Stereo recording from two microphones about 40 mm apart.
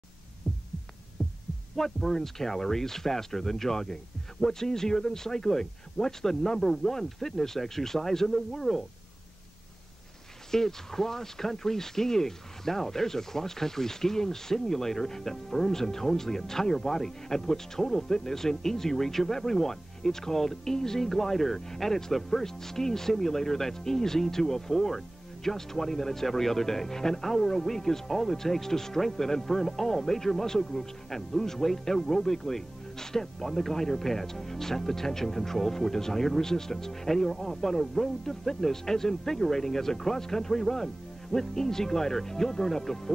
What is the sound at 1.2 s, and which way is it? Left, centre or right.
Heart sounds, left.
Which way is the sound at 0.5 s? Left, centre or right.
Centre.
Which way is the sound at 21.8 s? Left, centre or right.
Centre.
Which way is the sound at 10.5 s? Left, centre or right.
Centre.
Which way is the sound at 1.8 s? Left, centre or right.
Centre.